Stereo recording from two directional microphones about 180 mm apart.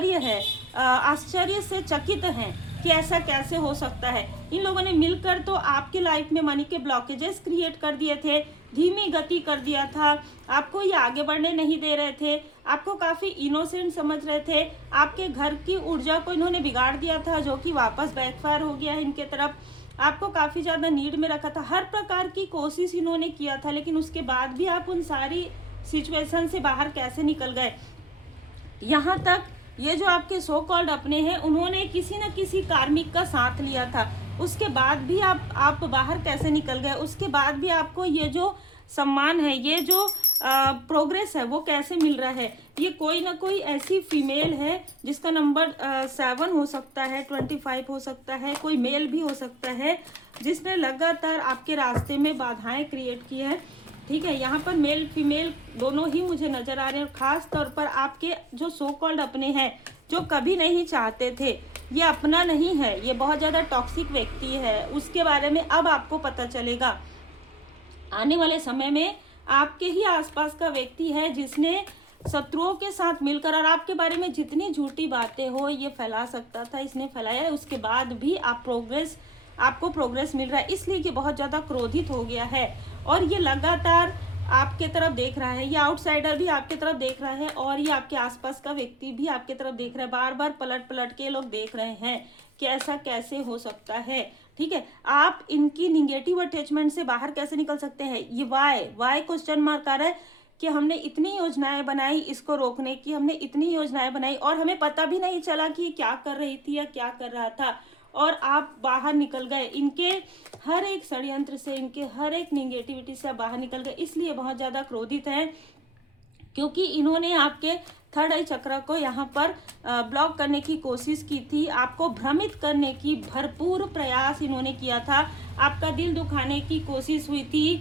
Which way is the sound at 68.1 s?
25° right (ahead or behind).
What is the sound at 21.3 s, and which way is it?
A woman's voice, 20° right (ahead or behind).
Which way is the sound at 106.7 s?
35° right (ahead or behind).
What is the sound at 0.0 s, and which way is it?
A woman's voice, 15° right (ahead or behind).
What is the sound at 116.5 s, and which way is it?
A woman's voice, 25° right (ahead or behind).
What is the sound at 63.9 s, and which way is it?
A woman's voice, 20° right (ahead or behind).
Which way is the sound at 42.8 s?
25° right (ahead or behind).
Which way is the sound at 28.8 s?
15° right (ahead or behind).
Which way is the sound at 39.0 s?
10° right (ahead or behind).